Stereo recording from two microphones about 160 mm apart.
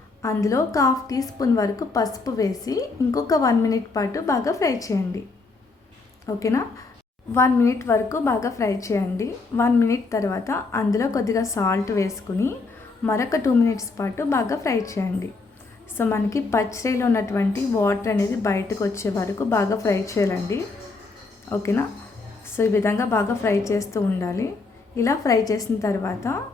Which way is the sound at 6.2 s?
20° left (ahead or behind).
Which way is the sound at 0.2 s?
20° left (ahead or behind).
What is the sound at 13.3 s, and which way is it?
A woman's voice, 20° left (ahead or behind).